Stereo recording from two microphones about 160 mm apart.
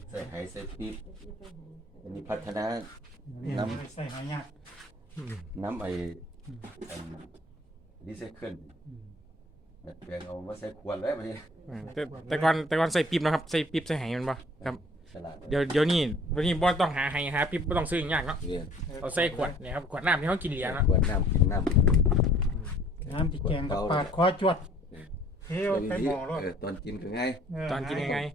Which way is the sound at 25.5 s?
10° left (ahead or behind).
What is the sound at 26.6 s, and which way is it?
Speech, 85° left.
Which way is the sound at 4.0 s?
40° left (ahead or behind).